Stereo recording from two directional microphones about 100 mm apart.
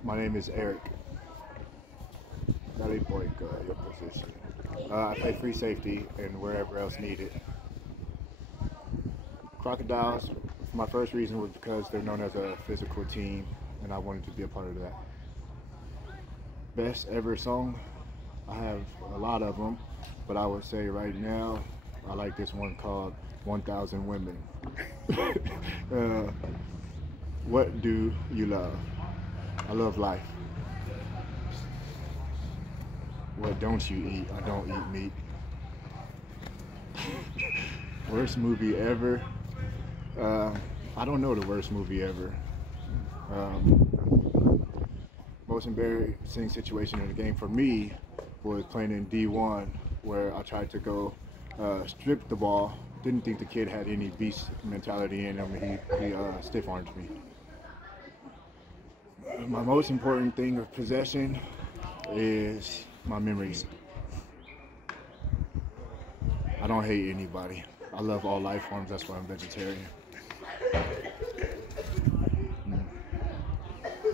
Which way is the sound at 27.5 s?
20° right (ahead or behind).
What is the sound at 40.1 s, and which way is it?
Speech, 20° right (ahead or behind).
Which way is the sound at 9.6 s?
25° right (ahead or behind).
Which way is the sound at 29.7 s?
25° right (ahead or behind).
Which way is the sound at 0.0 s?
25° right (ahead or behind).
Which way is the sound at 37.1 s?
15° right (ahead or behind).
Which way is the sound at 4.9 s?
25° right (ahead or behind).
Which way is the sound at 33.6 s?
20° right (ahead or behind).